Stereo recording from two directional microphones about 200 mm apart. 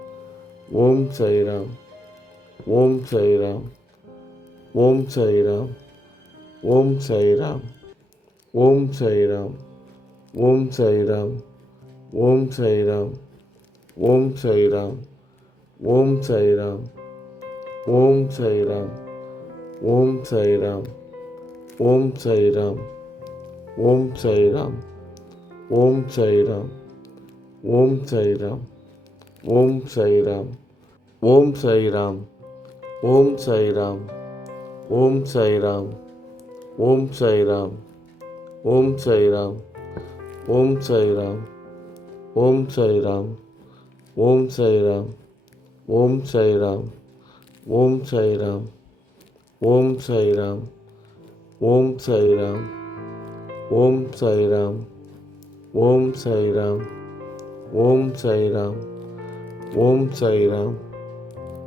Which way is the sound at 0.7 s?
10° left (ahead or behind).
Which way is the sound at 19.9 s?
10° left (ahead or behind).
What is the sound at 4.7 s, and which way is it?
Speech, 15° left (ahead or behind).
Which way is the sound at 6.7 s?
15° left (ahead or behind).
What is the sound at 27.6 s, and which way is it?
Speech, 10° left (ahead or behind).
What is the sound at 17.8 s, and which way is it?
Speech, 15° left (ahead or behind).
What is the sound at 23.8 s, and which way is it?
Speech, 20° left (ahead or behind).